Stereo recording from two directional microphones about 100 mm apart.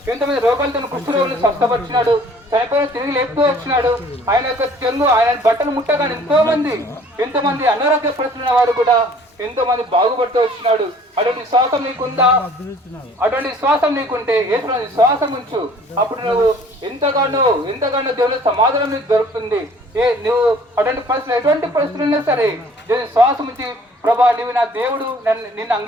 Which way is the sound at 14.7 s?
35° right (ahead or behind).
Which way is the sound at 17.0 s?
40° right (ahead or behind).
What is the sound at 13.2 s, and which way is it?
Speech, 20° right (ahead or behind).